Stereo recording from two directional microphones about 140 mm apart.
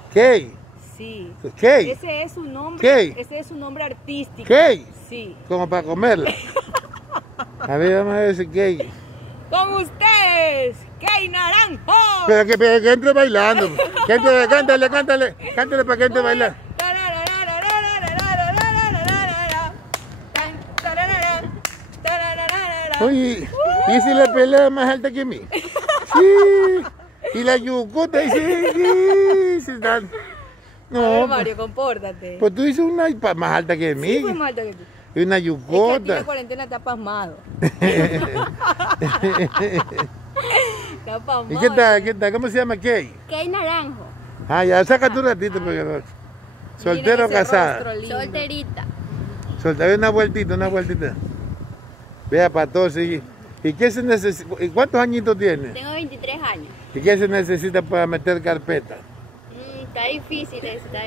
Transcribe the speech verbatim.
Kay. Sí. Kay. Ese es su nombre. Kay. Ese es su nombre artístico. Kay. Sí. Como para comerla. A ver, vamos a ver ese Kay. Con ustedes, Kay Naranjo. Pero que, pero que entre bailando. Cántale, cántale, cántale. Cántale para que entre bailando. Oye, ¿y si la pelea es más alta que mí? Sí. Y la yucota dice, sí, sí, no. A ver, Mario, compórtate. Pues tú dices una más alta que mí. Sí, pues más alta que tú. Y una yucota. Es que a ti la cuarentena está pasmado. Está pasmado. ¿Y qué tal? ¿Qué tal? ¿Cómo se llama Kay? Kay Naranjo. Ah, ya, saca tu ratito. Porque... ¿Soltero o casada? Solterita. Solterita, una vueltita, una vueltita. Vea, para todos. ¿Y, ¿Y qué se necesita? ¿Y cuántos añitos tienes? Tengo veintitrés años. ¿Y qué se necesita para meter carpeta? Mm, está difícil eso.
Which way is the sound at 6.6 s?
45° left (ahead or behind).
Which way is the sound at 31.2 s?
40° left (ahead or behind).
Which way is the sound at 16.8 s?
55° left (ahead or behind).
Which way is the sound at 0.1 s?
5° right (ahead or behind).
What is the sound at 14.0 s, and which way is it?
A man's voice, 5° right (ahead or behind).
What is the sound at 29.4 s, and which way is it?
Speech, 10° left (ahead or behind).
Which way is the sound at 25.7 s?
25° left (ahead or behind).